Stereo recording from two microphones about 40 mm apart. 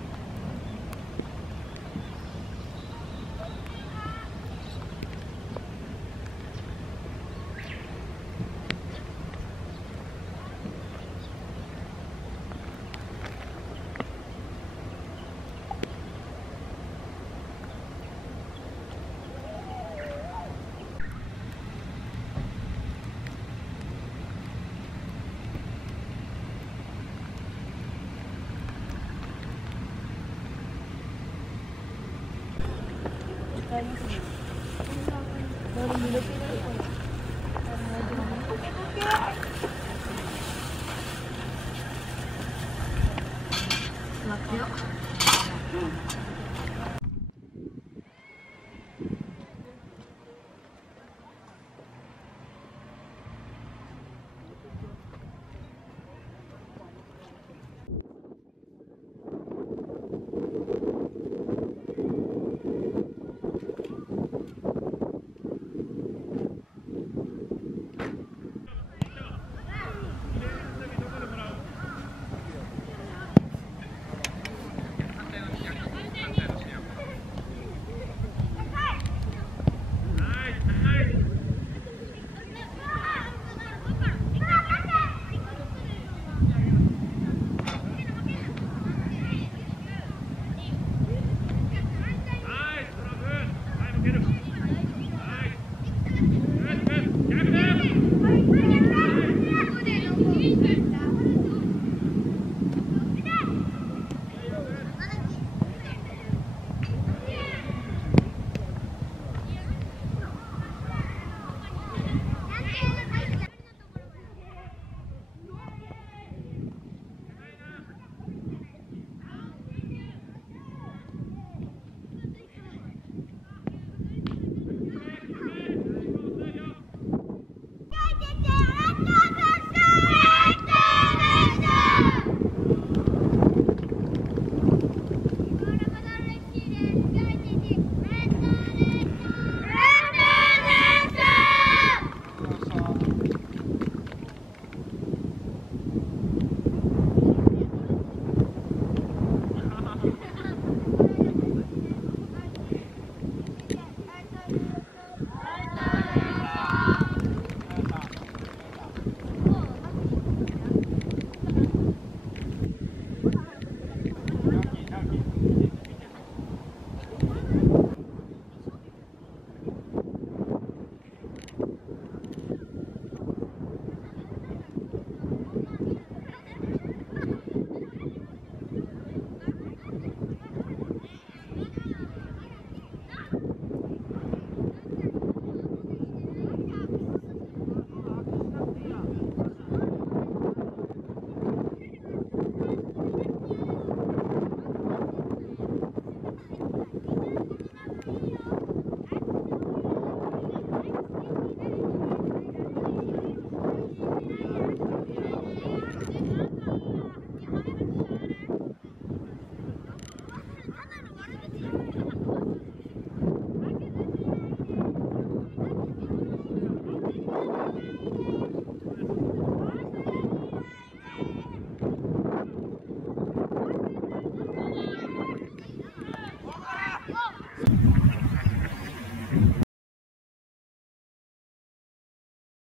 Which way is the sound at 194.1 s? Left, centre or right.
Right.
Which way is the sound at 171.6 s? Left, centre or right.
Left.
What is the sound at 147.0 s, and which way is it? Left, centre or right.
Wind noise, centre.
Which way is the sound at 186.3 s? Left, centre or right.
Centre.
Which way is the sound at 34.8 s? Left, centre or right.
Centre.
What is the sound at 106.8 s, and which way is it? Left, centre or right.
Cat, centre.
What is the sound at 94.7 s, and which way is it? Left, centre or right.
Boat, centre.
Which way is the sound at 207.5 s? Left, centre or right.
Centre.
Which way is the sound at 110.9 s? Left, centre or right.
Centre.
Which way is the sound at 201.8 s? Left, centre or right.
Centre.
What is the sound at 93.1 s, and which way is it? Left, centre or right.
Vehicle, centre.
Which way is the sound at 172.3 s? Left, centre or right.
Right.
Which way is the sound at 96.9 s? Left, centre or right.
Centre.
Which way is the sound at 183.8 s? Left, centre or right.
Centre.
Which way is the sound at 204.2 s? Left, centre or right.
Centre.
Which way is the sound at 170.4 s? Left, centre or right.
Centre.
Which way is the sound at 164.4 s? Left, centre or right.
Centre.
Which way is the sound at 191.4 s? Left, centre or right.
Right.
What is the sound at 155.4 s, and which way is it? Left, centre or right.
Run, centre.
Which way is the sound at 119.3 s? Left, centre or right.
Centre.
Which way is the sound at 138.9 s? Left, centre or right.
Centre.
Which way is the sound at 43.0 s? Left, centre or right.
Centre.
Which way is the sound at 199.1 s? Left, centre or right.
Centre.